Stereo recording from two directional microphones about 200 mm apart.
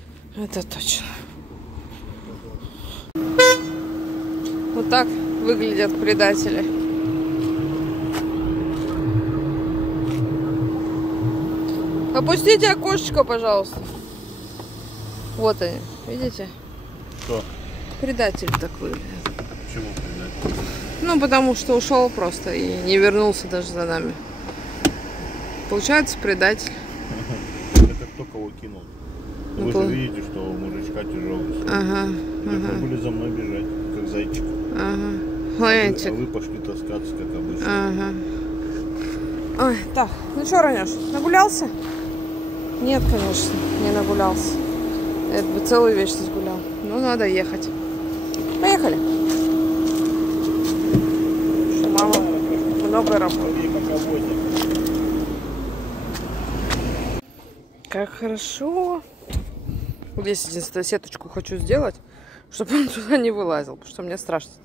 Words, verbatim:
Это точно. Вот так выглядят предатели. Опустите окошечко, пожалуйста. Вот они, видите? Что? Предатель так выглядит. Почему предатель? Ну, потому что ушел просто и не вернулся даже за нами. Получается, предатель. Это кто кого кинул? Ну, вы пол... же видите, что у мужичка тяжелый. Ага. ага. Вы были за мной бежать, как зайчик. Ага. Ланчик. А вы пошли таскаться, как обычно. Ага. Ой, так, ну что, Ранёш, нагулялся? Нет, конечно, не нагулялся. Это бы целую вечность гулял. Ну, надо ехать. Поехали. Что мама много работает. Как хорошо. Вот здесь единственную сеточку хочу сделать, чтобы он туда не вылазил, потому что мне страшно.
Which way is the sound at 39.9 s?
20° left (ahead or behind).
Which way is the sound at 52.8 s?
10° left (ahead or behind).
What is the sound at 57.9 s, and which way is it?
A woman's voice, centre (ahead or behind).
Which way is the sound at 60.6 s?
5° left (ahead or behind).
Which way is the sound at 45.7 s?
10° left (ahead or behind).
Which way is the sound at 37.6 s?
Centre (ahead or behind).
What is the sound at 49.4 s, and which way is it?
Vehicle, 20° left (ahead or behind).